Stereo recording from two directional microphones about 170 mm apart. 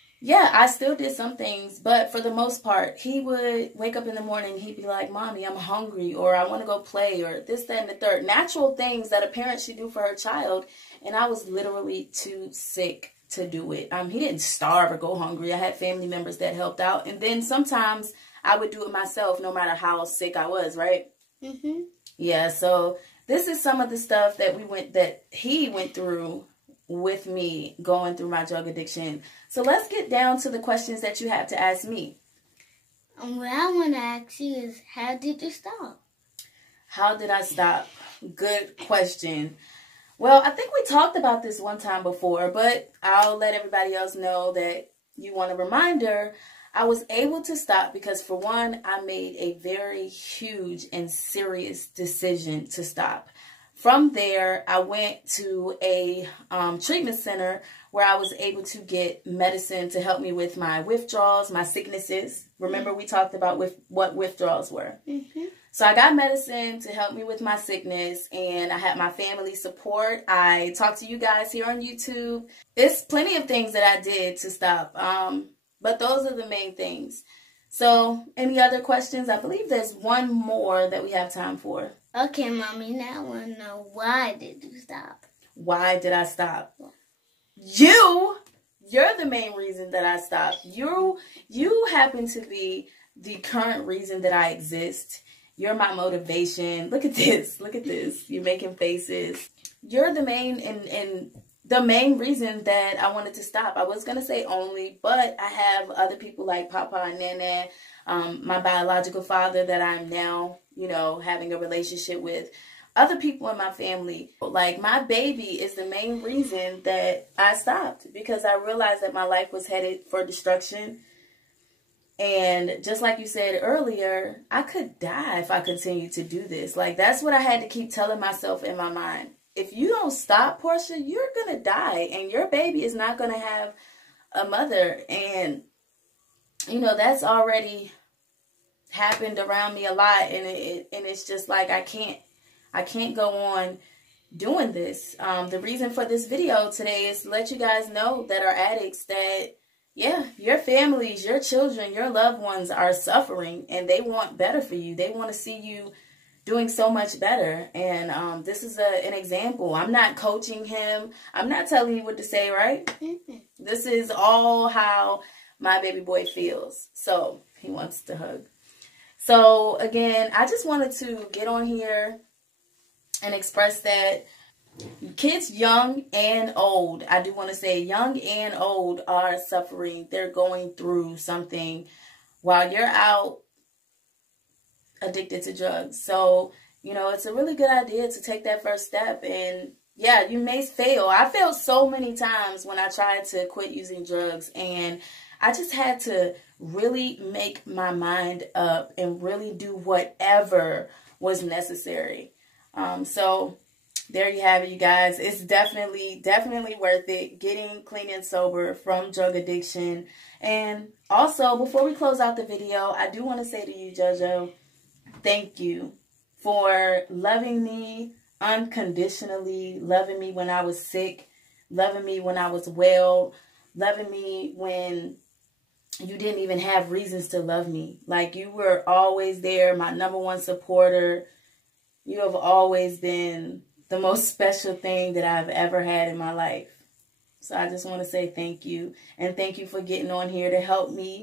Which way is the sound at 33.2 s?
5° right (ahead or behind).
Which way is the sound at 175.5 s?
20° left (ahead or behind).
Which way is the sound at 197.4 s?
20° left (ahead or behind).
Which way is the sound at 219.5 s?
20° left (ahead or behind).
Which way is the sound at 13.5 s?
20° left (ahead or behind).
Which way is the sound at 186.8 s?
20° left (ahead or behind).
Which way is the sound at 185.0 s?
20° left (ahead or behind).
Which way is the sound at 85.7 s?
20° left (ahead or behind).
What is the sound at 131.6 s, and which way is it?
A woman's voice, 20° left (ahead or behind).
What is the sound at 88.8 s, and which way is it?
Speech, 20° left (ahead or behind).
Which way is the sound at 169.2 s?
10° left (ahead or behind).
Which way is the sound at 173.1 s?
20° left (ahead or behind).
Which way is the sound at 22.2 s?
20° left (ahead or behind).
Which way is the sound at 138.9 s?
20° left (ahead or behind).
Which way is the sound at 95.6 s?
20° left (ahead or behind).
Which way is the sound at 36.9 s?
20° left (ahead or behind).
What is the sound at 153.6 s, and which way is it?
Speech, 20° left (ahead or behind).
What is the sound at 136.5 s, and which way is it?
A woman's voice, 20° left (ahead or behind).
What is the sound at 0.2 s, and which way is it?
Speech, 20° left (ahead or behind).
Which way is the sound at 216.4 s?
20° left (ahead or behind).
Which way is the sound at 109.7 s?
20° left (ahead or behind).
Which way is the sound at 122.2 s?
15° left (ahead or behind).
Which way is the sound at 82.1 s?
5° right (ahead or behind).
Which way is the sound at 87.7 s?
20° left (ahead or behind).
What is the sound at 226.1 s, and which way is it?
Speech, 20° left (ahead or behind).